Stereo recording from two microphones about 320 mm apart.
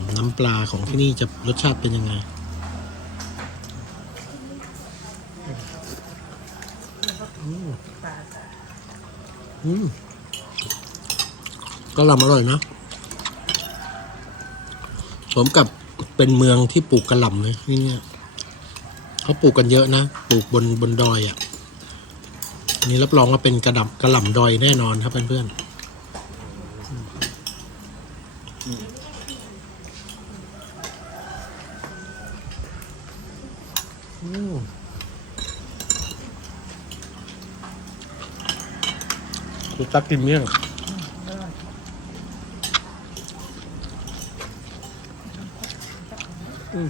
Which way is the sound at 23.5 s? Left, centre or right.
Centre.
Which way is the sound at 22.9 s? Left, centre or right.
Centre.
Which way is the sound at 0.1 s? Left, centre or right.
Centre.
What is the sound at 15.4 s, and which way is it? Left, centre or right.
Speech, centre.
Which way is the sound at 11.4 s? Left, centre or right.
Centre.